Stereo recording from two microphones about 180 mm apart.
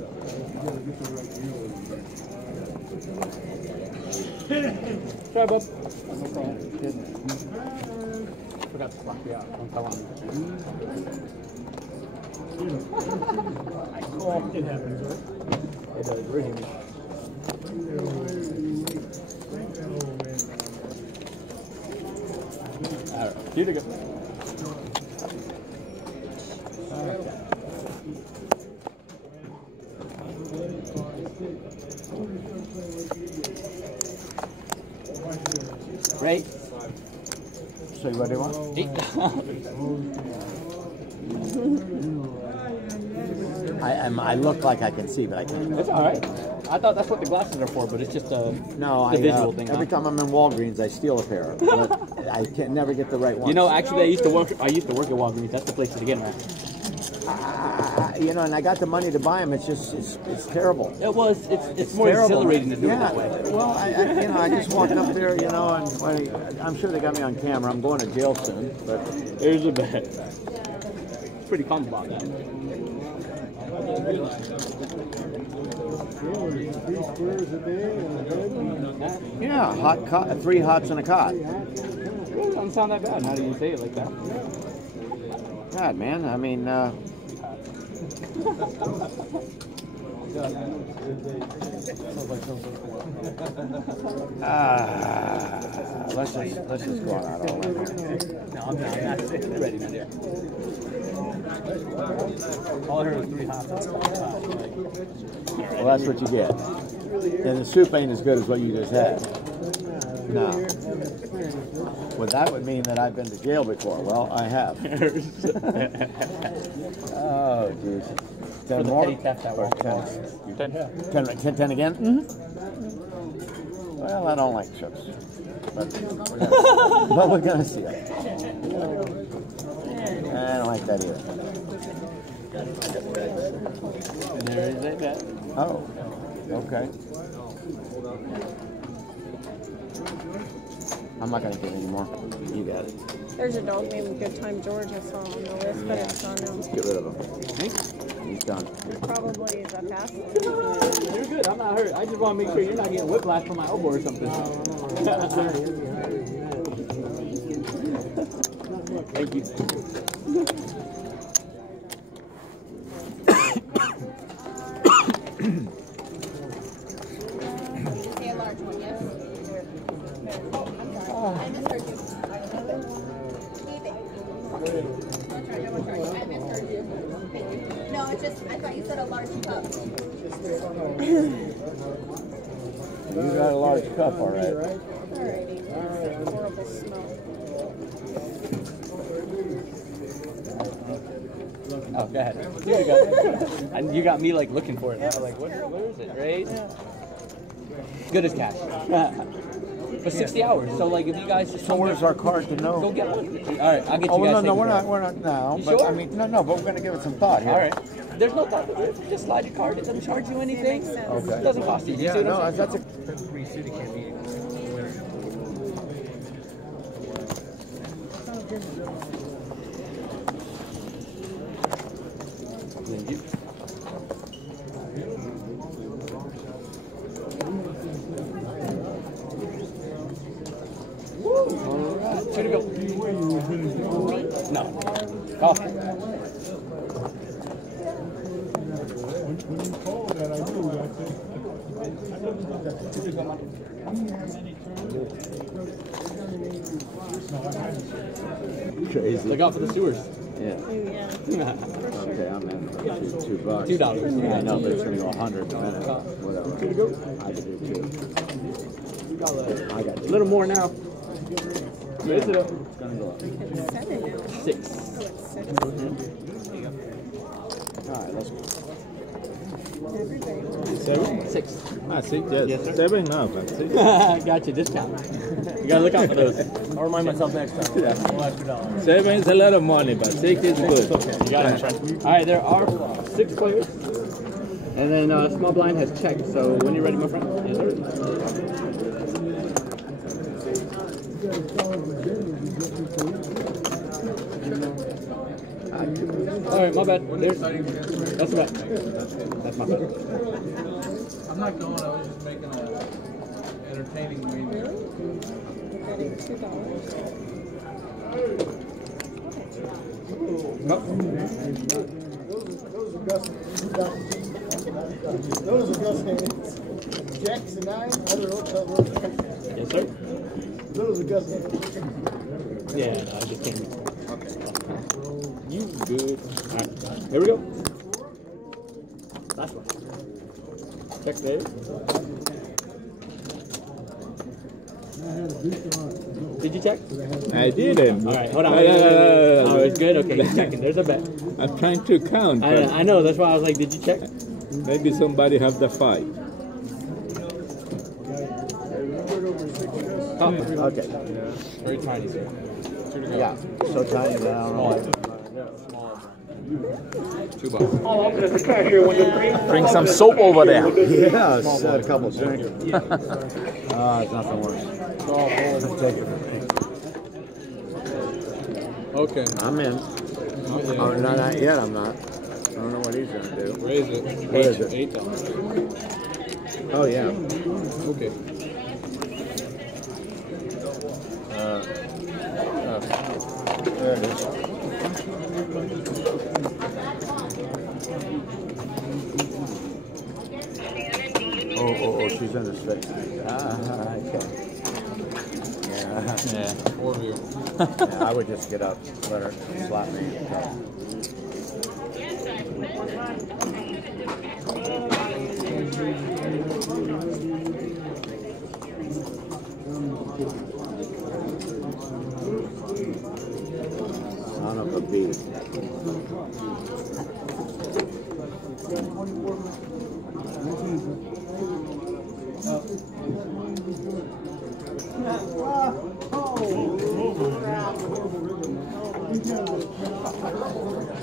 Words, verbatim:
Try, bub. No problem. Forgot to slap you out. Don't tell him. Oh, it happens, right? It does, really. Alright, here we go. Right. So what do you want? Eight. I I'm, I look like I can see, but I can't. It's all right. I thought that's what the glasses are for, but it's just a no, the I, visual uh, thing. Every huh? time I'm in Walgreens, I steal a pair, but I can never get the right one. You know, actually, I used to work. I used to work at Walgreens. That's the place to get them at. Uh, you know, and I got the money to buy them. It's just, it's, it's terrible. It was. It's, it's, it's more terrible. Exhilarating to do yeah. it that way. Well, I, I, you know, I just walked up there, you know, and I, I'm sure they got me on camera. I'm going to jail soon, but there's a bet. Pretty calm about that. Yeah, hot cot, three hots and a cot. It doesn't sound that bad. How do you say it like that? God, man, I mean, uh... uh let's just, let's just go on out all in here. No, I'm not, I'm not ready, my dear. All I heard was three hots. Well, that's what you get. And the soup ain't as good as what you just had. No. Well, that would mean that I've been to jail before. Well, I have. Oh, jeez. Ten more? Or ten? Ten. Ten, ten, ten again? Mm-hmm. Well, I don't like chips. But we're gonna, but we're gonna see it. I don't like that either. And there is that bet. Oh, okay. I'm not going to get any more. You got it. There's a dog named Good Time George I saw on the list, but yeah. It's on him. Let's get rid of him. He's done. Probably is a pass. You're good. I'm not hurt. I just want to make sure you're not getting whiplash from my elbow or something. Thank you. No, it's just, I thought you said a large cup. You got a large cup, all right. Alrighty. That's a horrible smell. Oh, go ahead. Here you go. And you got me like looking for it. I was like, what, where is it, right? Good as cash. For sixty hours. So like if you guys just so where's our card to know? Go get one. All right, I'll get you oh, guys. Oh no, no, we're not, we're not now. You but sure? I mean, no, no, but we're gonna give it some thought here. All right. There's no thought. Just slide your card. It doesn't charge you anything. Okay. It doesn't cost you. you yeah, see no, that's a free city can't be. Thank you. Two to go. No. Golf. When you called that, I knew that. Crazy. Look out for the sewers. Yeah. Yeah. Okay, I'm in. Shoot, two bucks. Two dollars. Yeah, I know, but it's gonna go a hundred in a minute. Whatever. Two to go. I can do two. I got a little more now. Where is it up? It's gonna go up. It's seven now. Six. Oh, it's six. Mm-hmm. There you go. All right, let's go. Seven? Six. Ah, six, yes. yes Seven? No, but six. Got you, discount. You gotta look out for those. I'll remind myself next time. Yeah. Seven is a lot of money, but six is good. Okay. You got it. All right, there are six players. And then uh, small blind has checked, so when you're ready, my friend. Yes, sir. Alright, my bad. There's, that's my bad. That's my bad. I'm not going, I was just making an entertaining video. two dollars. Those are Gus hands. Jacks and nines, I don't know what those are. Yes, sir. Those are Gus hands. Yeah, no, I just can't. Okay. You good. Alright, here we go. Last one. Check there. Did you check? I didn't. Alright, hold on. Uh, oh, it's good? Okay, he's checking. There's a bet. I'm trying to count. I, I know, that's why I was like, did you check? Maybe somebody have the five. Oh, okay. Yeah. Very tiny, sir. Two to go. Yeah, so tiny that I don't know why. Two bucks. Bring some soap over there. Yeah, a couple drinks. Ah, it's nothing worse. Okay. I'm in. Okay. Oh, not, not yet, I'm not. I don't know what he's going to do. Raise it. What is it? Eight dollars. Oh, yeah. Okay. Uh, uh, there it is. Oh, oh, oh, she's in the six. Ah, okay. Yeah. Yeah. Four of you. Yeah, I would just get up, let her slap me. Okay. Son of a beast.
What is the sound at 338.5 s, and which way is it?
Speech, 45° left (ahead or behind).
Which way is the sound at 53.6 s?
40° right (ahead or behind).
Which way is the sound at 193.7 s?
45° right (ahead or behind).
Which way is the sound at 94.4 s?
25° left (ahead or behind).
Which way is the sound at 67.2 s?
20° left (ahead or behind).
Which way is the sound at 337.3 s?
45° left (ahead or behind).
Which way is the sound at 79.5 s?
30° left (ahead or behind).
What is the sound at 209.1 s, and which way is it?
Speech, 40° right (ahead or behind).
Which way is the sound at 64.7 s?
25° left (ahead or behind).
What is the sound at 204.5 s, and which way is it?
Speech, 30° left (ahead or behind).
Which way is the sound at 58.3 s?
20° left (ahead or behind).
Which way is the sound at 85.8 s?
30° left (ahead or behind).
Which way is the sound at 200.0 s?
75° right (ahead or behind).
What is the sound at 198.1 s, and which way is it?
Speech, 40° right (ahead or behind).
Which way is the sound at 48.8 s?
30° left (ahead or behind).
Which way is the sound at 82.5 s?
45° right (ahead or behind).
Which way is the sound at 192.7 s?
55° right (ahead or behind).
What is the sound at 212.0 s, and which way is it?
Speech, 15° left (ahead or behind).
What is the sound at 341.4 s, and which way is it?
Speech, 45° left (ahead or behind).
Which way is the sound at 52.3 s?
25° left (ahead or behind).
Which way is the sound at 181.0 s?
50° right (ahead or behind).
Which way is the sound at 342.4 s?
45° right (ahead or behind).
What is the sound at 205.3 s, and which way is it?
Speech, 30° left (ahead or behind).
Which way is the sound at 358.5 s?
60° right (ahead or behind).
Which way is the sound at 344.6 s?
45° left (ahead or behind).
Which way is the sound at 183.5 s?
30° left (ahead or behind).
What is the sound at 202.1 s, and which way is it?
Speech, 30° left (ahead or behind).